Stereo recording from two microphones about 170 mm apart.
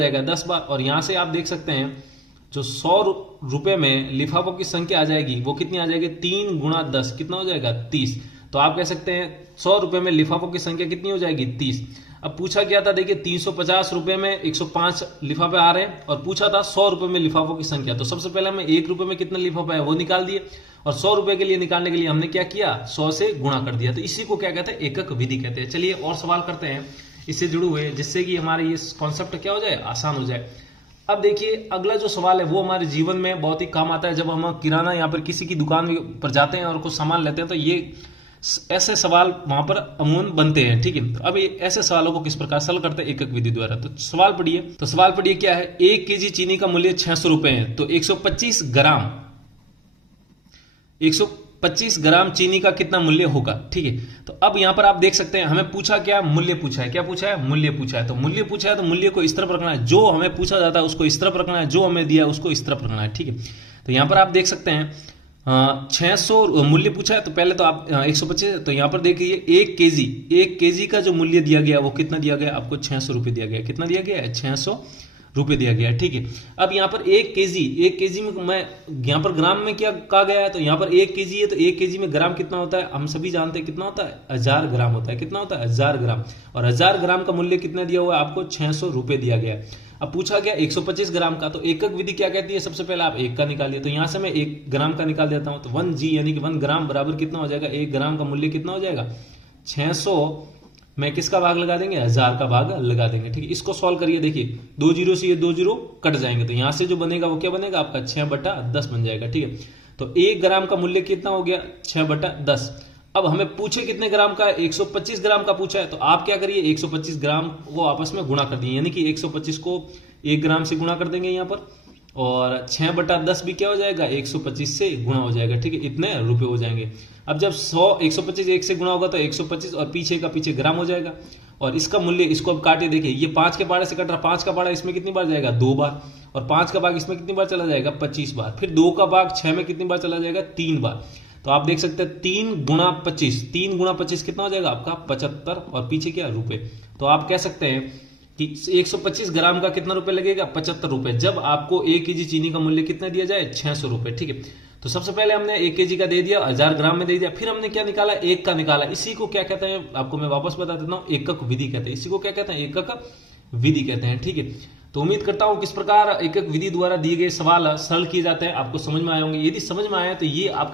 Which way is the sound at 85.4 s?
40° right (ahead or behind).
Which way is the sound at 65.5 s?
55° right (ahead or behind).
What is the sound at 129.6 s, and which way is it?
A man's voice, 40° right (ahead or behind).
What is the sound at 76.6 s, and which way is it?
A man's voice, 45° right (ahead or behind).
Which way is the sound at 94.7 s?
40° right (ahead or behind).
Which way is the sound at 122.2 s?
45° right (ahead or behind).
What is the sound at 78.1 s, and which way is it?
A man's voice, 40° right (ahead or behind).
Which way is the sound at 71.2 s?
55° right (ahead or behind).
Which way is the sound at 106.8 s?
40° right (ahead or behind).